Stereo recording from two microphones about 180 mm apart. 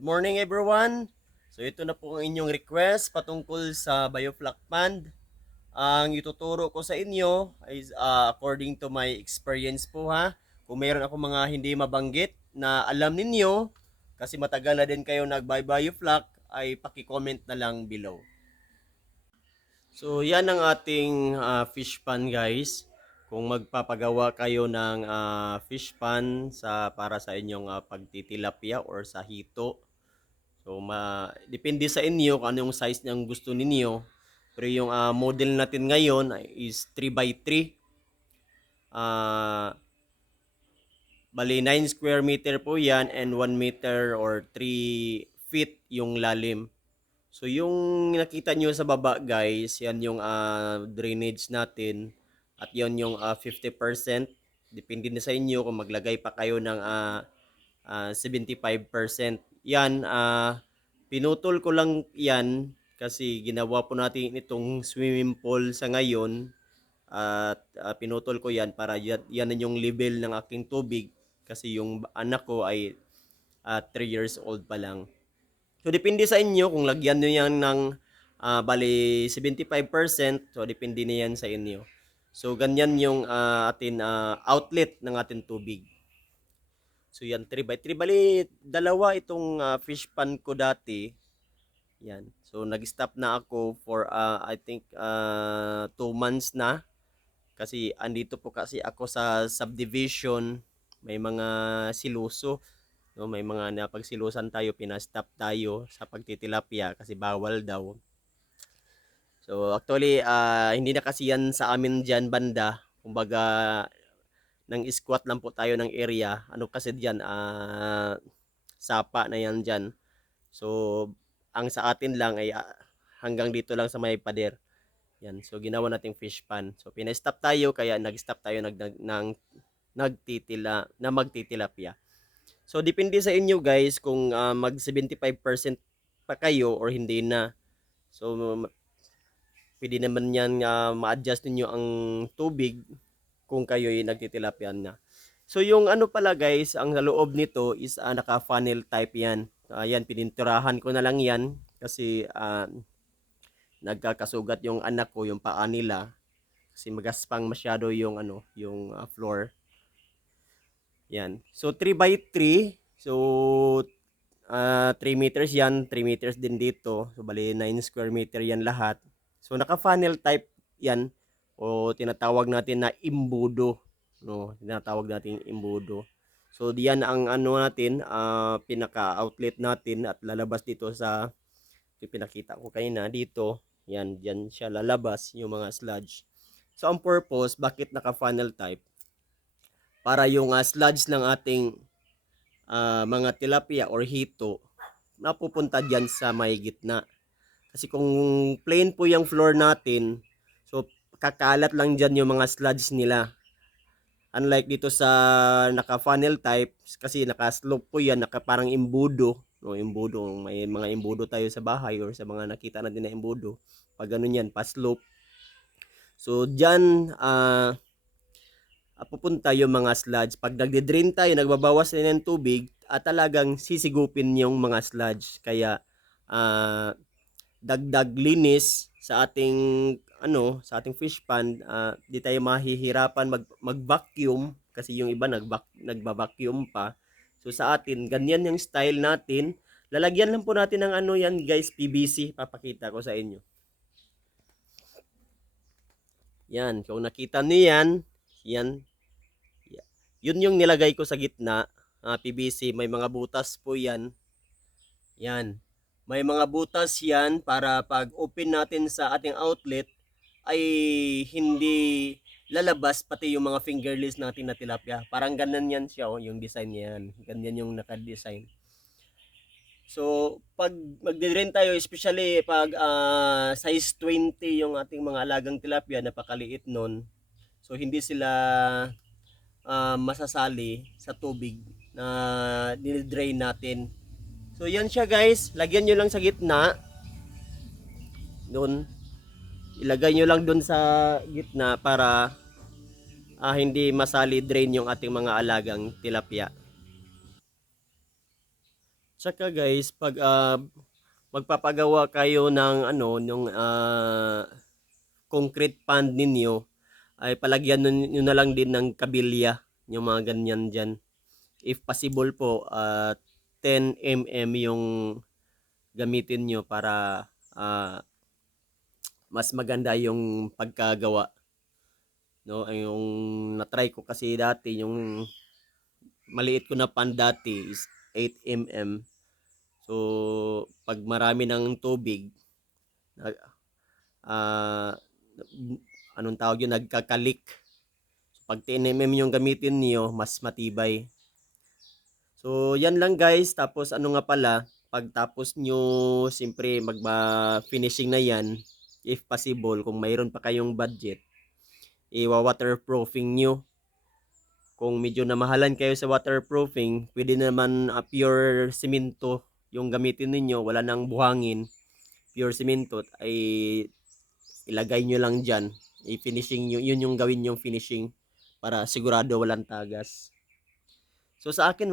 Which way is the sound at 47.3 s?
Centre (ahead or behind).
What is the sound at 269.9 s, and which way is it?
Speech, 5° left (ahead or behind).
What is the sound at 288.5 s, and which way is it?
A man's voice, 10° right (ahead or behind).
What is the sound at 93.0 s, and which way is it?
Speech, centre (ahead or behind).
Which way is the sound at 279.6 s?
5° left (ahead or behind).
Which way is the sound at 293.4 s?
5° right (ahead or behind).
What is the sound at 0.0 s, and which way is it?
Speech, centre (ahead or behind).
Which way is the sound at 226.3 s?
25° right (ahead or behind).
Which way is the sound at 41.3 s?
Centre (ahead or behind).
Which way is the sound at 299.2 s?
15° right (ahead or behind).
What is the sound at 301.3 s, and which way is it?
A man's voice, 10° right (ahead or behind).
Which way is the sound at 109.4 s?
Centre (ahead or behind).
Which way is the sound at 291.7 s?
5° right (ahead or behind).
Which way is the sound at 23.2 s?
Centre (ahead or behind).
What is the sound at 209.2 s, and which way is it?
Speech, 15° right (ahead or behind).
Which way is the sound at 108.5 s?
Centre (ahead or behind).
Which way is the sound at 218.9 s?
15° right (ahead or behind).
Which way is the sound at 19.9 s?
Centre (ahead or behind).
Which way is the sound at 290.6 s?
15° left (ahead or behind).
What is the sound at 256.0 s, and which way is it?
Speech, 5° left (ahead or behind).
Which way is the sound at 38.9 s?
Centre (ahead or behind).